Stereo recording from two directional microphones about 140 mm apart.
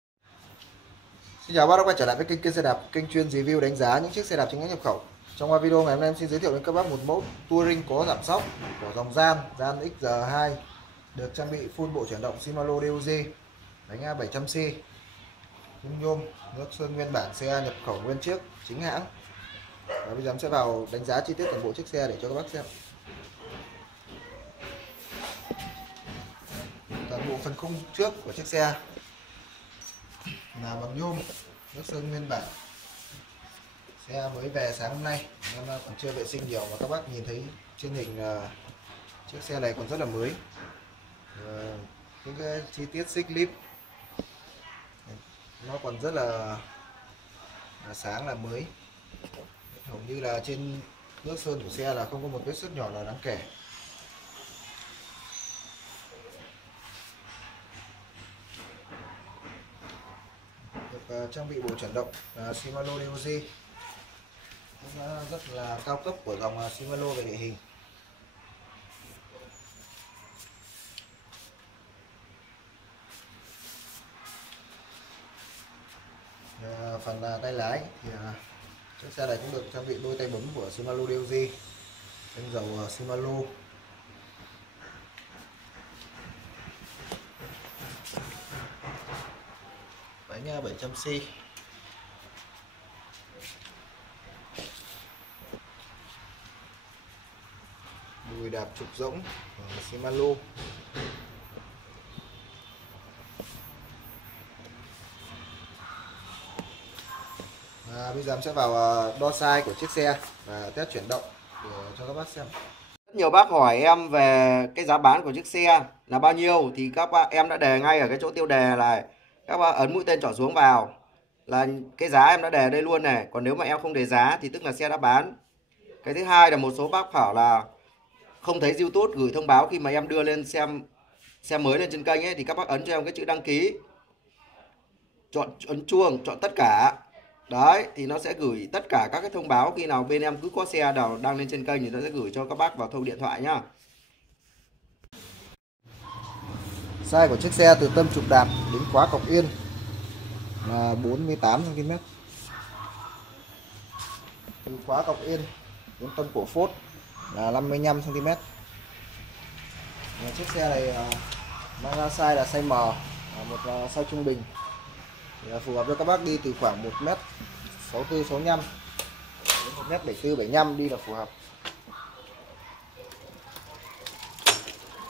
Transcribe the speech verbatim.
Xin chào bác đã quay trở lại với kênh kênh xe đạp, kênh chuyên review đánh giá những chiếc xe đạp chính hãng nhập khẩu. Trong video ngày hôm nay em xin giới thiệu đến các bác một mẫu Touring có giảm sóc của dòng Gian, Gian X R hai, được trang bị full bộ chuyển động Shimano đê ô giê, bánh A bảy trăm C, khung nhôm, nước sơn nguyên bản, xe nhập khẩu nguyên chiếc chính hãng. Và bây giờ em sẽ vào đánh giá chi tiết toàn bộ chiếc xe để cho các bác xem. Toàn bộ phần khung trước của chiếc xe là bằng nhôm, nước sơn nguyên bản. Xe mới về sáng hôm nay nên còn chưa vệ sinh nhiều, và các bác nhìn thấy trên hình uh, chiếc xe này còn rất là mới. Uh, những cái chi tiết xích líp nó còn rất là, là sáng, là mới. Hầu như là trên nước sơn của xe là không có một vết xước nhỏ nào đáng kể. Được uh, trang bị bộ chuyển động uh, Shimano đê ô giê, nó rất là cao cấp của dòng uh, Shimano về địa hình. Uh, phần uh, tay lái thì uh, chiếc xe này cũng được trang bị đôi tay bấm của Shimano đê ô giê, xăng dầu uh, Shimano. Bánh A bảy trăm C. Đùi đạp trục rỗng của Shimano. À, bây giờ em sẽ vào đo size của chiếc xe và test chuyển động để cho các bác xem. Rất nhiều bác hỏi em về cái giá bán của chiếc xe là bao nhiêu, thì các bác em đã đề ngay ở cái chỗ tiêu đề này. Các bác ấn mũi tên chọn xuống vào là cái giá em đã đề đây luôn này. Còn nếu mà em không đề giá thì tức là xe đã bán. Cái thứ hai là một số bác bảo là không thấy YouTube gửi thông báo khi mà em đưa lên xem xe mới lên trên kênh ấy, thì các bác ấn cho em cái chữ đăng ký, chọn ấn chuông, chọn tất cả. Đấy, thì nó sẽ gửi tất cả các cái thông báo khi nào bên em cứ có xe nào đăng lên trên kênh thì nó sẽ gửi cho các bác vào thông điện thoại nhá. Size của chiếc xe từ tâm trục đạp đến khóa cọc yên là bốn mươi tám xăng ti mét. Từ khóa cọc yên đến tâm cổ phốt là năm mươi lăm xăng ti mét. Chiếc xe này mang ra size là size M, một size trung bình, phù hợp cho các bác đi từ khoảng một mét sáu tư sáu lăm đến một mét bảy tư bảy lăm đi là phù hợp.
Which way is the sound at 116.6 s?
5° right (ahead or behind).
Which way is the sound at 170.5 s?
20° right (ahead or behind).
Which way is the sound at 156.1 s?
45° right (ahead or behind).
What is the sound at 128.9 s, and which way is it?
Speech, 25° left (ahead or behind).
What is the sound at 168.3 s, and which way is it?
Speech, 40° right (ahead or behind).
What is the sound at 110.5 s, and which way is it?
Speech, 15° right (ahead or behind).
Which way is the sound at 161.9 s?
25° right (ahead or behind).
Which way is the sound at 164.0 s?
30° right (ahead or behind).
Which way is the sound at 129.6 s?
Centre (ahead or behind).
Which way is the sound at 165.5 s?
40° right (ahead or behind).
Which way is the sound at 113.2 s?
5° right (ahead or behind).